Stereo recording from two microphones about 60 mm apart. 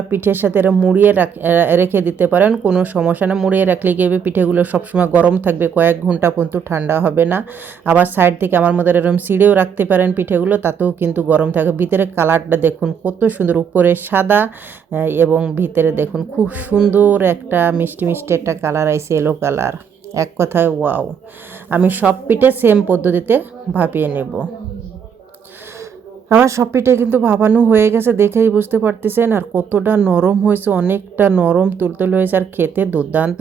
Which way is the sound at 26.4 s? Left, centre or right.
Right.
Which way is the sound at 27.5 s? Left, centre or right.
Right.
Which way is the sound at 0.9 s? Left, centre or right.
Right.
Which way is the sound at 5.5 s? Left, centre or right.
Right.